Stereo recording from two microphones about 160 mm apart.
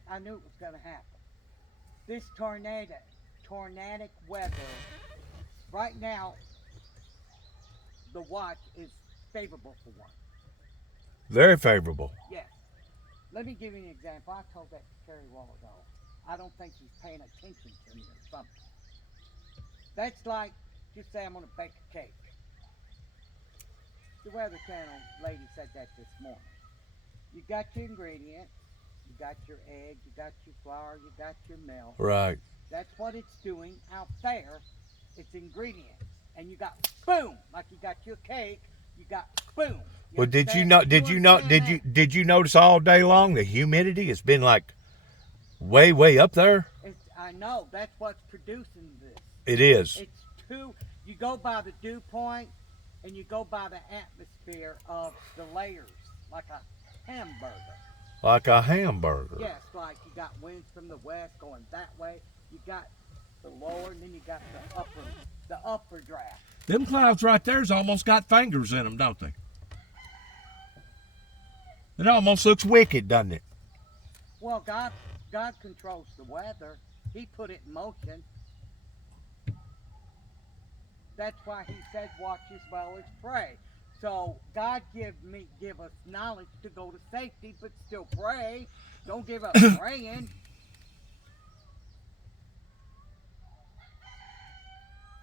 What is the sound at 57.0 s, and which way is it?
Speech, 35° left (ahead or behind).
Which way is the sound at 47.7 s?
30° left (ahead or behind).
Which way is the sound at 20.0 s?
35° left (ahead or behind).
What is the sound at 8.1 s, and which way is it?
Speech, 20° left (ahead or behind).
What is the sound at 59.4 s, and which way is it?
Speech, 30° left (ahead or behind).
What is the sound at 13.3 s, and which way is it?
Speech, 30° left (ahead or behind).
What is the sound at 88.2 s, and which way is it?
Speech, 25° left (ahead or behind).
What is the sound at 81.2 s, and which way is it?
Speech, 30° left (ahead or behind).